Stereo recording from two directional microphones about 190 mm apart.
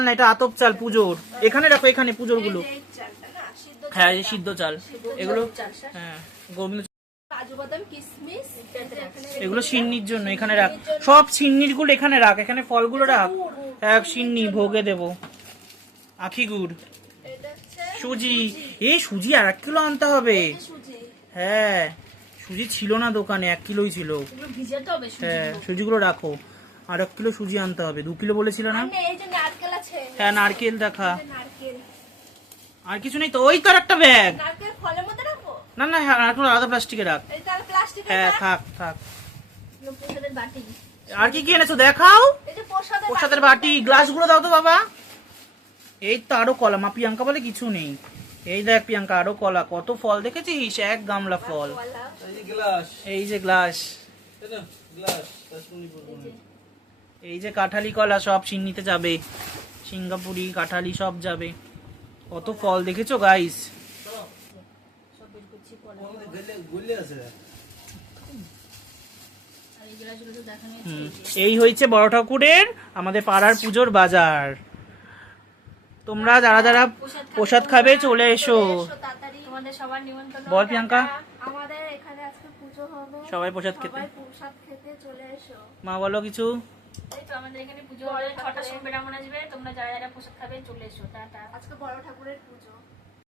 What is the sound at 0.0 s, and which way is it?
Speech, 15° left (ahead or behind).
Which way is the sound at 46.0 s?
5° left (ahead or behind).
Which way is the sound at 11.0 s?
15° right (ahead or behind).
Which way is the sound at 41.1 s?
10° left (ahead or behind).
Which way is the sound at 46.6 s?
10° left (ahead or behind).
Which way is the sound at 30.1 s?
5° left (ahead or behind).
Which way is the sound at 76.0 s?
5° left (ahead or behind).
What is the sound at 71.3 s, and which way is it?
Speech, 20° left (ahead or behind).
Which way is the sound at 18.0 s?
10° left (ahead or behind).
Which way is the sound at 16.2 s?
Centre (ahead or behind).